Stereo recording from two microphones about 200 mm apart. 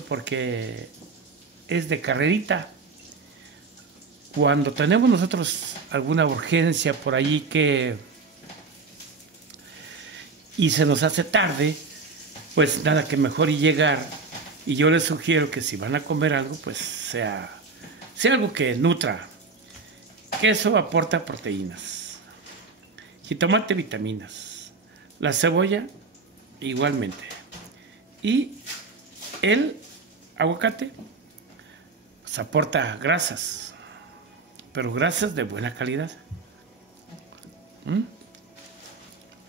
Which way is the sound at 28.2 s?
65° right (ahead or behind).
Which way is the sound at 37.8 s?
65° right (ahead or behind).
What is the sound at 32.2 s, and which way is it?
Speech, 60° right (ahead or behind).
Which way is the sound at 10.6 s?
65° right (ahead or behind).